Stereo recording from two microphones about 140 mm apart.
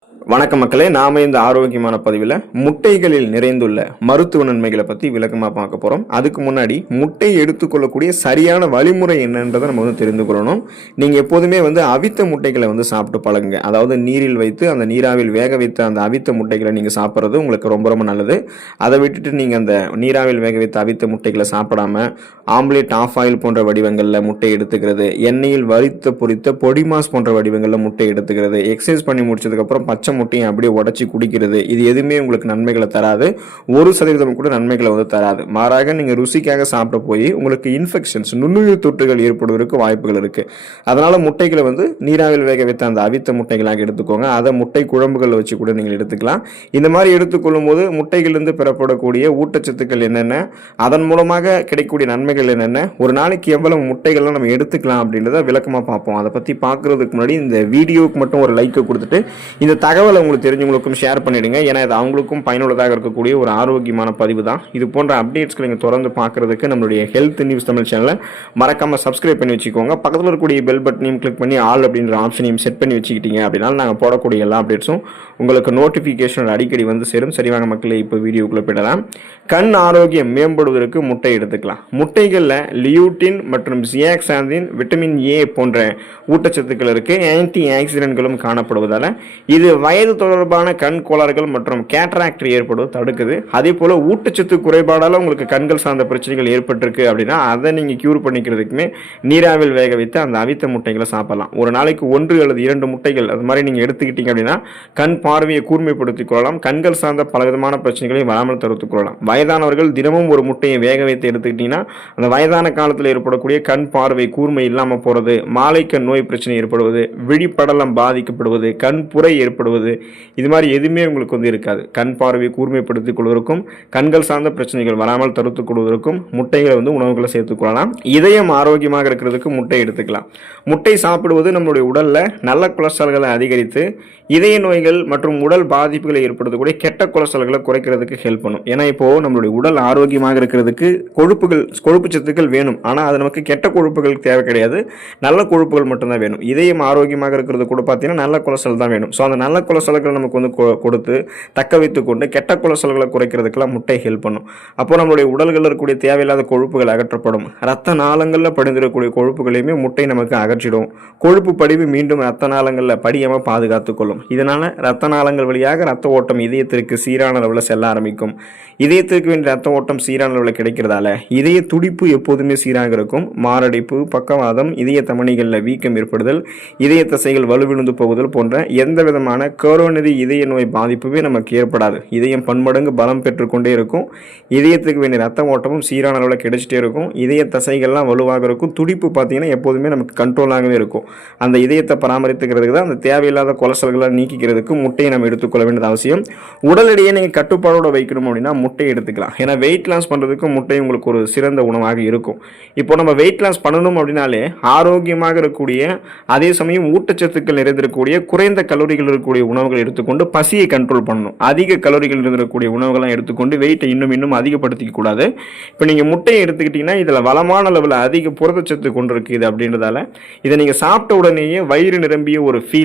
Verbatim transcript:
வணக்க மக்களே, நாம இந்த ஆரோக்கியமான பதிவில் முட்டைகளில் நிறைந்துள்ள மருத்துவ நன்மைகளை பற்றி விளக்கமாக பார்க்க போகிறோம். அதுக்கு முன்னாடி முட்டை எடுத்துக்கொள்ளக்கூடிய சரியான வழிமுறை என்னன்றதை நம்ம வந்து தெரிந்து கொள்ளணும். நீங்கள் எப்போதுமே வந்து அவித்த முட்டைகளை வந்து சாப்பிட்டு பழகுங்க. அதாவது நீரில் வைத்து அந்த நீராவில் வேக வைத்த அந்த அவித்த முட்டைகளை நீங்கள் சாப்பிட்றது உங்களுக்கு ரொம்ப ரொம்ப நல்லது. அதை விட்டுட்டு நீங்கள் அந்த நீராவில் வேக வைத்த அவித்த முட்டைகளை சாப்பிடாம ஆம்லேட், ஆஃப் ஆயில் போன்ற வடிவங்களில் முட்டை எடுத்துக்கிறது, எண்ணெயில் வறுத்த பொரித்த பொடிமாஸ் போன்ற வடிவங்களில் முட்டை எடுத்துக்கிறது, எக்ஸசைஸ் பண்ணி முடிச்சதுக்கப்புறம் பச்சை முட்டையை அப்படியே உடச்சி குடிக்கிறது, இது எதுவுமே உங்களுக்கு நன்மைகளை தராது. ஒரு சதவீதம் கூட நன்மைகளை வந்து தராது. மாறாக நீங்கள் ருசிக்காக சாப்பிட போய் உங்களுக்கு இன்ஃபெக்ஷன்ஸ், நுண்ணுயிர் தொற்றுகள் ஏற்படுவதற்கு வாய்ப்புகள் இருக்கு. அதனால முட்டைகளை வந்து நீராவில் வேக வைத்த அந்த அவித்த முட்டைகளாக எடுத்துக்கோங்க. அதை முட்டை குழம்புகள் வச்சு கூட நீங்கள் எடுத்துக்கலாம். இந்த மாதிரி எடுத்துக்கொள்ளும் போது முட்டைகளிலிருந்து பெறப்படக்கூடிய ஊட்டச்சத்துக்கள் என்னென்ன, அதன் மூலமாக கிடைக்கக்கூடிய நன்மைகள் என்னென்ன, ஒரு நாளைக்கு எவ்வளவு முட்டைகள்லாம் நம்ம எடுத்துக்கலாம் அப்படின்றத விளக்கமாக பார்ப்போம். அதை பற்றி பார்க்கறதுக்கு முன்னாடி இந்த வீடியோவுக்கு மட்டும் ஒரு லைக்கை கொடுத்துட்டு இந்த தகவலை உங்களுக்கு தெரிஞ்சவங்களுக்கும் ஷேர் பண்ணிடுங்க. ஏன்னா இது அவங்களுக்கும் பயனுள்ளதாக இருக்கக்கூடிய ஒரு ஆரோக்கியமான பதிவு தான். இது போன்ற அப்டேட்ஸ்களை நீங்கள் தொடர்ந்து பார்க்கறதுக்கு நம்மளுடைய ஹெல்த் நியூஸ் தமிழ் சேனலை மறக்காமல் சப்ஸ்கிரைப் பண்ணி வச்சுக்கோங்க. பக்கத்தில் இருக்கக்கூடிய பெல் பட்டனையும் கிளிக் பண்ணி ஆல் அப்படின்ற ஆப்ஷனையும் செட் பண்ணி வச்சுக்கிட்டீங்க அப்படின்னா நாங்கள் போடக்கூடிய எல்லா அப்டேட்ஸும் உங்களுக்கு நோட்டிஃபிகேஷன் அடிக்கடி வந்து சேரும். சரிவாங்க மக்களே, இப்போ வீடியோக்குள்ளே போயிடலாம். கண் ஆரோக்கியம் மேம்படுவதற்கு முட்டை எடுத்துக்கலாம். முட்டைகளில் லியூட்டின் மற்றும் ஜியாக்சாந்தின், விட்டமின் ஏ போன்ற ஊட்டச்சத்துக்கள் இருக்கு. ஆன்டி ஆக்சிடென்ட்களும் காணப்படுவதால் இது வயது தொடர்பான கண் கோளாறுகள் மற்றும் கேட்ராக்ட் ஏற்படுவது தடுக்குது. அதே போல ஊட்டச்சத்து குறைபாடால் உங்களுக்கு கண்கள் சார்ந்த பிரச்சனைகள் ஏற்பட்டிருக்கு அப்படின்னா அதை நீங்கள் கியூர் பண்ணிக்கிறதுக்குமே நீராவில் வேக வைத்து அந்த அவித்த முட்டைகளை சாப்பிடலாம். ஒரு நாளைக்கு ஒன்று அல்லது இரண்டு முட்டைகள் அது மாதிரி நீங்கள் எடுத்துக்கிட்டீங்க அப்படின்னா கண் பார்வையை கூர்மைப்படுத்திக் கொள்ளலாம். கண்கள் சார்ந்த பலவிதமான பிரச்சனைகளையும் வராமல் தடுத்துக் கொள்ளலாம். வயதானவர்கள் தினமும் ஒரு முட்டையை வேக வைத்து எடுத்துக்கிட்டீங்கன்னா அந்த வயதான காலத்தில் ஏற்படக்கூடிய கண் பார்வை கூர்மை இல்லாமல் போறது, மாலைக்கண் நோய் பிரச்சனை ஏற்படுவது, விழிப்படலம் பாதிக்கப்படுவது, கண் புரை ஏற்படுவது, இது மாதிரி எதுவுமே உங்களுக்கு வந்து இருக்காது. கண் பார்வையை கூர்மைப்படுத்திக் கொள்வதற்கும் கண்கள் சார்ந்த பிரச்சனைகள் வராமல் தடுத்துக் கொள்வதற்கும் முட்டைகளை வந்து உணவுகளை சேர்த்துக் கொள்ளலாம். இதயம் ஆரோக்கியமாக இருக்கிறதுக்கு முட்டை எடுத்துக்கலாம். முட்டை சாப்பிடுவது நம்மளுடைய உடல்ல நல்ல கொலஸ்ட்ரால்களை அதிகரித்து இதய நோய்கள் மற்றும் உடல் பாதிப்புகளை ஏற்படுத்தக்கூடிய கெட்ட கொலஸ்ட்ரால்களை குறைக்கிறதுக்கு ஹெல்ப் பண்ணும். ஏன்னா இப்போ நம்மளுடைய உடல் ஆரோக்கியமாக இருக்கிறதுக்கு கொழுப்புகள், கொழுப்பு சத்துக்கள் வேணும். ஆனால் அது நமக்கு கெட்ட கொழுப்புகள் தேவை கிடையாது, நல்ல கொழுப்புகள் மட்டும்தான் வேணும். இதயம் ஆரோக்கியமாக இருக்கிறது கூட பார்த்தீங்கன்னா நல்ல கொலஸ்ட்ரால் தான் வேணும். ஸோ அந்த நல்ல கொலஸ்ட்ரால்களை நமக்கு வந்து கொடுத்து தக்க வைத்துக் கொண்டு கெட்ட கொலஸ்ட்ரால்களை குறைக்கிறதுக்கெல்லாம் முட்டை ஹெல்ப் பண்ணும். அப்போ நம்மளுடைய உடல்களில் இருக்கக்கூடிய தேவையில்லாத கொழுப்புகள் அகற்றப்படும். ரத்த நாளங்களில் படிந்திருக்கக்கூடிய கொழுப்புகளையுமே முட்டை நமக்கு அகற்றிடும். கொழுப்பு படிவு மீண்டும் ரத்த நாளங்களில் படியாமல் பாதுகாத்துக் கொள்ளும். இதனால ரத்த நாளங்கள் வழியாக ரத்த ஓட்டம் இதயத்திற்கு சீரான அளவில் செல்ல ஆரம்பிக்கும். இதயத்திற்கு வேண்டிய ரத்த ஓட்டம் சீரான அளவில் கிடைக்கிறதால இதய துடிப்பு எப்போதுமே சீராக இருக்கும். மாரடைப்பு, பக்கவாதம், இதய தமனிகளில் வீக்கம் ஏற்படுதல், இதய தசைகள் வலுவிழுந்து போகுதல் போன்ற எந்த விதமான கொரோனரி இதய நோய் பாதிப்புமே நமக்கு ஏற்படாது. இதயம் பன்மடங்கு பலம் பெற்றுக்கொண்டே இருக்கும். இதயத்துக்கு வேண்டிய ரத்த ஓட்டமும் சீரான அளவில் கிடைச்சிட்டே இருக்கும். இதய தசைகள்லாம் வலுவாக இருக்கும். துடிப்பு பார்த்தீங்கன்னா எப்போதுமே நமக்கு கண்ட்ரோலாகவே இருக்கும். அந்த இதயத்தை பராமரித்துக்கிறதுக்கு தான் அந்த தேவையில்லாத கொலஸ்ட்ரால்களை நீக்கிக்கிறதுக்கு முட்டையை நம்ம எடுத்துக்கொள்ள வேண்டியது அவசியம். உடல் எடையை நீங்கள் கட்டுப்பாடோட வைக்கணும் அப்படின்னா முட்டை எடுத்துக்கலாம். ஏன்னா வெயிட் லாஸ் பண்ணுறதுக்கு முட்டை உங்களுக்கு ஒரு சிறந்த உணவாக இருக்கும். இப்போ நம்ம வெயிட் லாஸ் பண்ணணும் அப்படின்னாலே ஆரோக்கியமாக இருக்கக்கூடிய அதே சமயம் ஊட்டச்சத்துக்கள் நிறைந்திருக்கக்கூடிய குறைந்த கலோரிகள் இருக்கக்கூடிய உணவுகள் எடுத்துக்கொண்டு பசியை கண்ட்ரோல் பண்ணணும். அதிக கலோரிகள் இருக்கக்கூடிய உணவுகள்லாம் எடுத்துக்கொண்டு வெயிட்டை இன்னும் இன்னும் அதிகப்படுத்திக்க கூடாது. இப்போ நீங்கள் முட்டையை எடுத்துக்கிட்டீங்கன்னா இதில் வளமான அளவில் அதிக புரதச்சத்து கொண்டு இருக்குது அப்படின்றதால இதை நீங்கள் சாப்பிட்ட உடனேயே வயிறு நிரம்பிய ஒரு ஃபீல்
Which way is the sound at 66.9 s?
25° right (ahead or behind).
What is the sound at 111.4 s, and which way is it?
Speech, 10° right (ahead or behind).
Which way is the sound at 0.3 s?
20° right (ahead or behind).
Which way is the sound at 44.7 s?
30° right (ahead or behind).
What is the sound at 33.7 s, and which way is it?
A man's voice, 15° right (ahead or behind).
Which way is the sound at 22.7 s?
25° right (ahead or behind).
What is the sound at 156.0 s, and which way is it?
A man's voice, 5° right (ahead or behind).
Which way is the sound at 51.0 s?
10° right (ahead or behind).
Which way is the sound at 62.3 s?
15° right (ahead or behind).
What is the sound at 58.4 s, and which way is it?
Speech, 25° right (ahead or behind).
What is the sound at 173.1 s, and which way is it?
A man's voice, centre (ahead or behind).